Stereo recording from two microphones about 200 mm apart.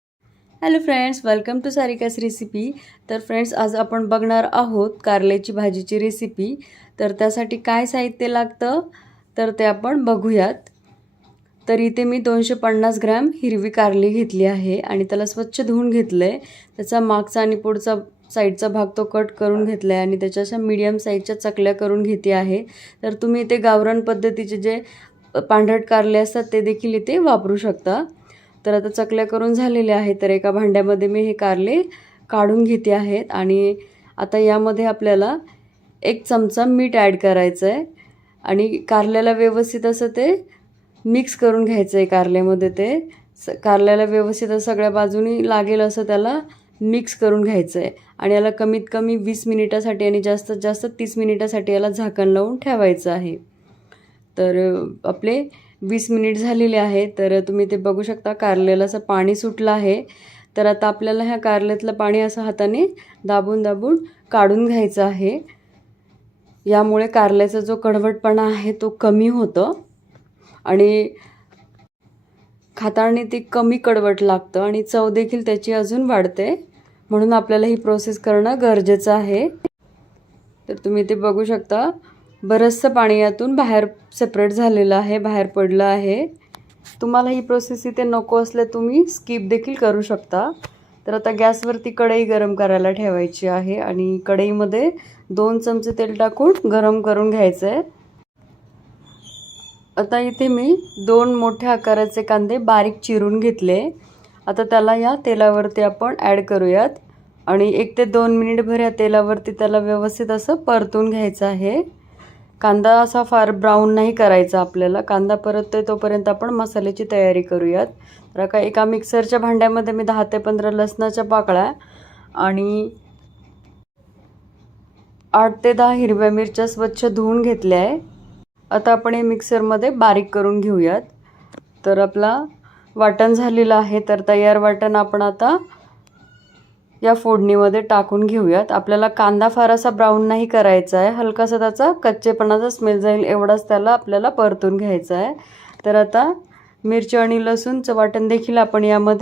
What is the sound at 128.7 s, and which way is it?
Speech, centre (ahead or behind).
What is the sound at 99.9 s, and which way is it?
Speech, centre (ahead or behind).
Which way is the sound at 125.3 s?
5° left (ahead or behind).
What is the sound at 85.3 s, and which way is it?
Speech, centre (ahead or behind).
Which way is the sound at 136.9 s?
Centre (ahead or behind).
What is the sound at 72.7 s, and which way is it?
A woman's voice, centre (ahead or behind).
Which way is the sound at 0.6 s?
Centre (ahead or behind).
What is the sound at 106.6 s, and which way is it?
A woman's voice, centre (ahead or behind).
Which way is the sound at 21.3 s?
Centre (ahead or behind).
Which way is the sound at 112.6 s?
5° right (ahead or behind).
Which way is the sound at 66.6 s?
5° right (ahead or behind).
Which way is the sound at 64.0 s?
5° right (ahead or behind).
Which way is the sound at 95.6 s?
Centre (ahead or behind).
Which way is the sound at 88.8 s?
5° left (ahead or behind).